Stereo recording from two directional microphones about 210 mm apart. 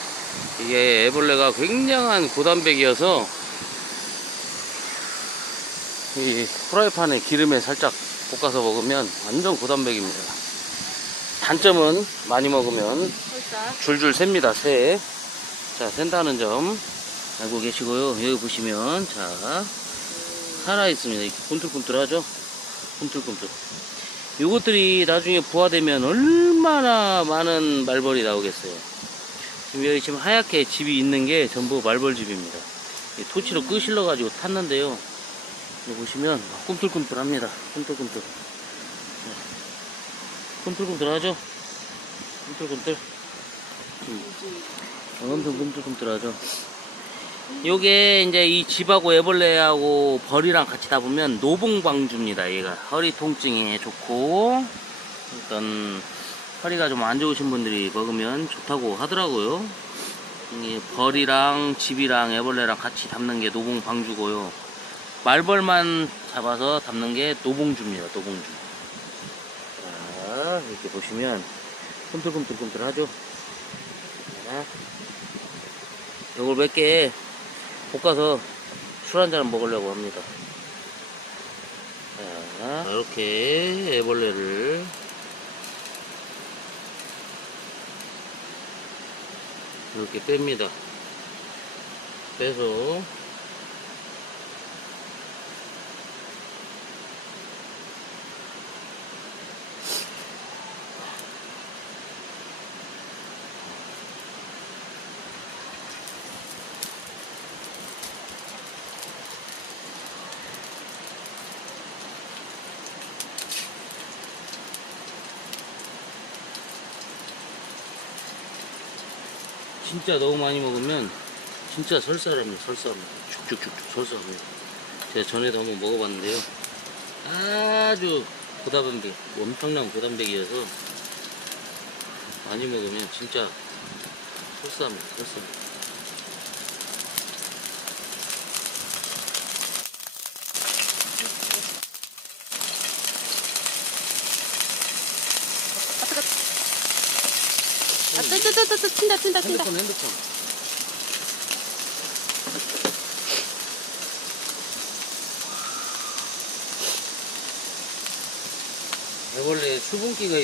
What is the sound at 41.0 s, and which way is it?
Speech, centre (ahead or behind).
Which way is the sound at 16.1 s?
Centre (ahead or behind).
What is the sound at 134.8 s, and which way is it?
Speech, 65° left (ahead or behind).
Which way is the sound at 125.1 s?
60° left (ahead or behind).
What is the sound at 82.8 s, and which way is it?
Speech, 35° left (ahead or behind).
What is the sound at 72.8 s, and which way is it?
Speech, 15° right (ahead or behind).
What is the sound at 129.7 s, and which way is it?
Speech, 55° left (ahead or behind).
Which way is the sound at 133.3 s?
60° left (ahead or behind).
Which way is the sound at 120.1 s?
50° left (ahead or behind).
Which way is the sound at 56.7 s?
10° left (ahead or behind).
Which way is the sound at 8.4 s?
Centre (ahead or behind).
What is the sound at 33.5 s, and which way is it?
Speech, 5° right (ahead or behind).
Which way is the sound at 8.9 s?
10° left (ahead or behind).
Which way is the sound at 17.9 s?
Centre (ahead or behind).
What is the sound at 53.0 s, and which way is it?
Speech, 15° left (ahead or behind).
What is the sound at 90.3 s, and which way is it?
Speech, 45° left (ahead or behind).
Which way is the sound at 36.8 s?
10° left (ahead or behind).